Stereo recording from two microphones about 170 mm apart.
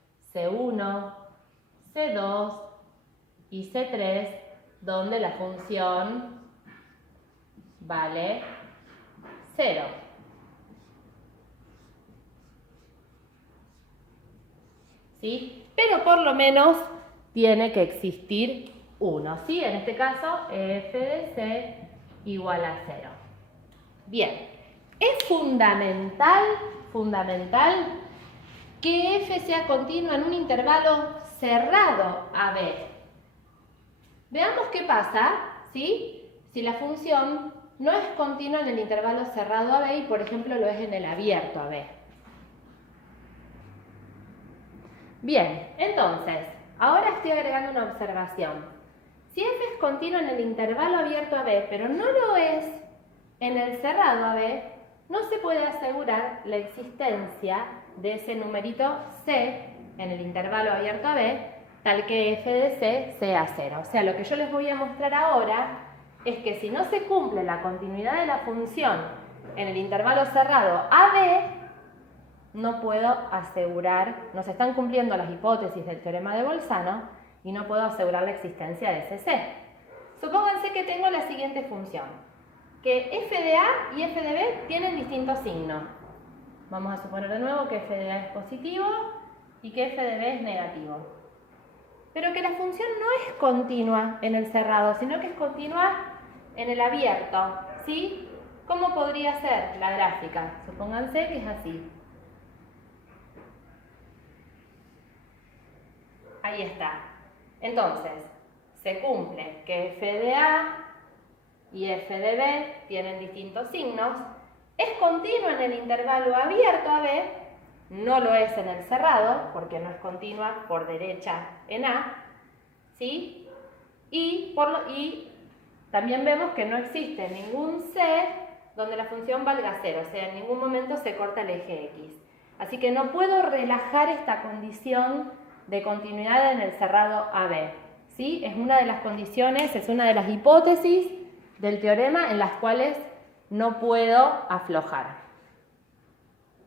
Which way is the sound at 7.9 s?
25° right (ahead or behind).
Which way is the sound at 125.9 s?
40° right (ahead or behind).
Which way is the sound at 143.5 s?
30° right (ahead or behind).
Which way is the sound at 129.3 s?
45° right (ahead or behind).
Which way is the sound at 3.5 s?
20° right (ahead or behind).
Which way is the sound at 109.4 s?
50° right (ahead or behind).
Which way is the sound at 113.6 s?
50° right (ahead or behind).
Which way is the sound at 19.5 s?
10° right (ahead or behind).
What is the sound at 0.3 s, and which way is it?
A woman's voice, 20° right (ahead or behind).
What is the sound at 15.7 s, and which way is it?
A woman's voice, 40° right (ahead or behind).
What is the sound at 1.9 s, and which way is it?
A woman's voice, 20° right (ahead or behind).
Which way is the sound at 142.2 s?
Centre (ahead or behind).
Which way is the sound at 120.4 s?
45° right (ahead or behind).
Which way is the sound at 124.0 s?
50° right (ahead or behind).